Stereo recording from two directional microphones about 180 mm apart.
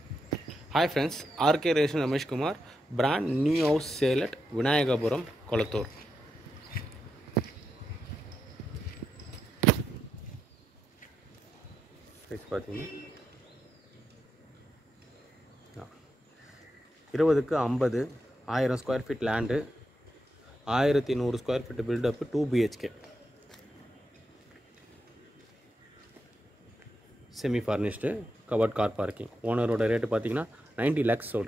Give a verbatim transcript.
Hi friends, R K Ration Ramesh Kumar, brand new house sale at Vinayagapuram, Kolattur. இருபதுக்கு ஐம்பது ஆயிரம் square feet land ஆயிரத்தி நூறு square feet build up two BHK semi furnished covert car parking ஓனரோட rate பார்த்தீங்கன்னா ninety lakhs சொல்கிறார்.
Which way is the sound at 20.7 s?
5° right (ahead or behind).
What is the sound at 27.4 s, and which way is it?
Speech, 5° right (ahead or behind).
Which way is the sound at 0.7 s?
Centre (ahead or behind).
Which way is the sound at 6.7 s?
55° left (ahead or behind).